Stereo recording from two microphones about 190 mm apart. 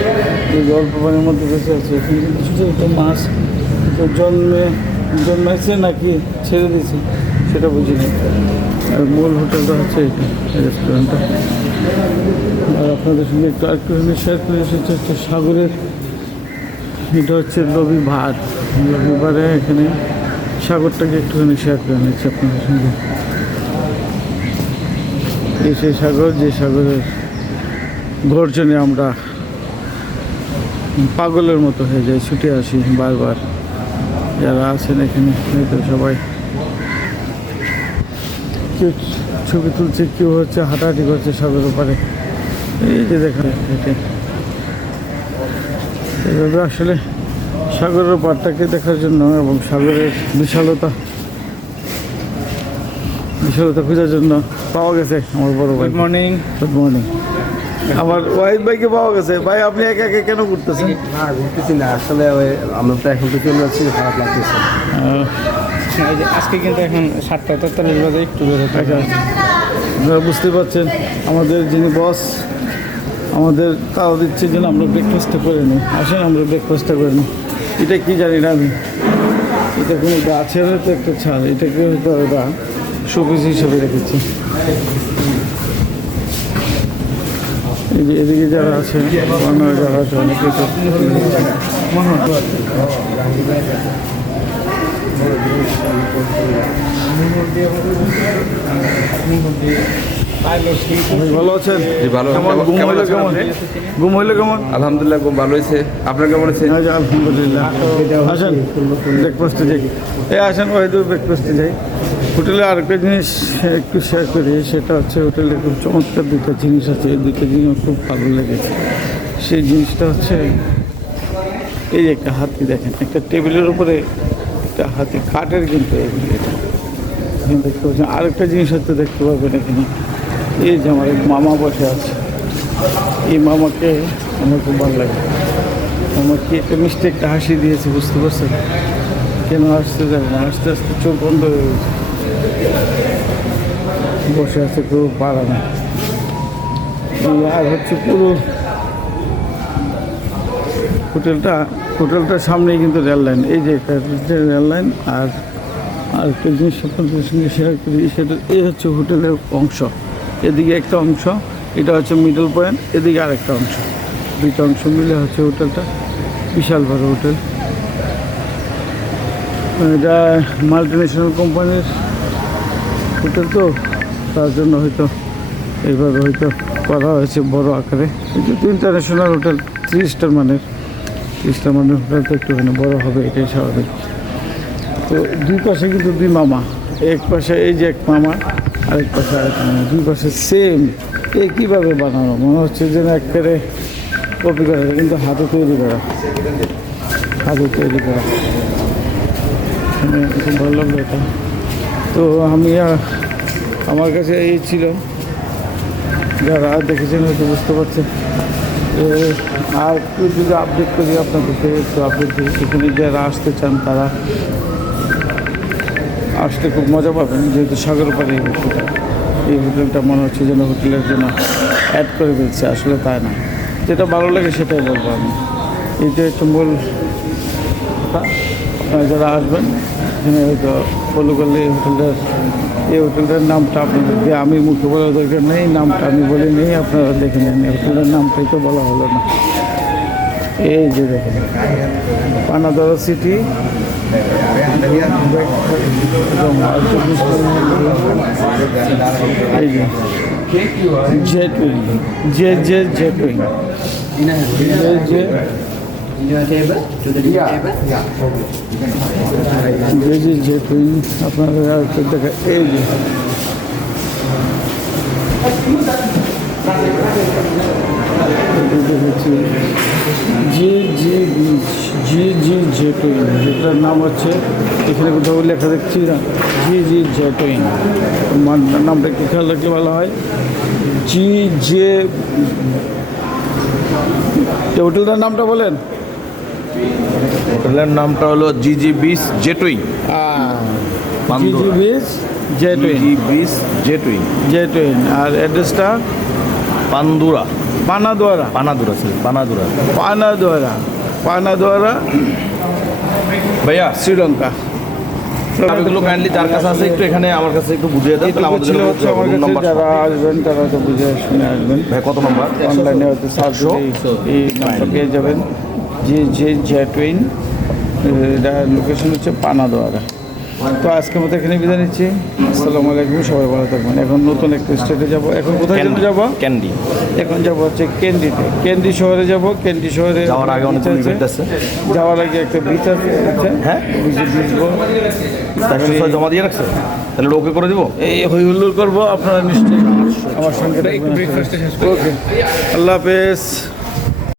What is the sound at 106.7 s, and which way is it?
A man's voice, 20° left (ahead or behind).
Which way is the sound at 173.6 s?
20° left (ahead or behind).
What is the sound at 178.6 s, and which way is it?
Speech, 15° right (ahead or behind).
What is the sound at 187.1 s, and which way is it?
Speech, 5° left (ahead or behind).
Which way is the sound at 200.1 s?
10° left (ahead or behind).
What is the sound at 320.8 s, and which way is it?
Speech, 5° left (ahead or behind).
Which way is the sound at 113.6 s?
15° left (ahead or behind).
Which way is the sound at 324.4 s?
5° left (ahead or behind).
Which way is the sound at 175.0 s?
10° left (ahead or behind).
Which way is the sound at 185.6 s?
25° left (ahead or behind).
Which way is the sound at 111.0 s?
15° right (ahead or behind).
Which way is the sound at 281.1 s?
30° left (ahead or behind).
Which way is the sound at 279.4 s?
30° left (ahead or behind).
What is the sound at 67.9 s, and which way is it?
Speech, 40° right (ahead or behind).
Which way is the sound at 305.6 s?
5° left (ahead or behind).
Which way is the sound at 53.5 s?
5° right (ahead or behind).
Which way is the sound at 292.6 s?
5° left (ahead or behind).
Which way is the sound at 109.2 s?
10° left (ahead or behind).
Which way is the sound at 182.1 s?
5° left (ahead or behind).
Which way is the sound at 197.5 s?
15° left (ahead or behind).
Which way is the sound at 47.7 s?
10° right (ahead or behind).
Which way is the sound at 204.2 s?
55° right (ahead or behind).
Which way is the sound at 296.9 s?
5° right (ahead or behind).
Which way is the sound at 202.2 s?
5° left (ahead or behind).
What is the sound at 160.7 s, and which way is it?
Speech, 10° left (ahead or behind).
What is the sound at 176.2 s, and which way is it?
Speech, 5° left (ahead or behind).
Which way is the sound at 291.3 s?
20° left (ahead or behind).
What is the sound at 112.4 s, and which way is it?
A man's voice, centre (ahead or behind).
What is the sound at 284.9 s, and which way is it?
Speech, 20° left (ahead or behind).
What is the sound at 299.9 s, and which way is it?
Speech, 5° right (ahead or behind).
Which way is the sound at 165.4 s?
10° left (ahead or behind).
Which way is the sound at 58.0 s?
10° left (ahead or behind).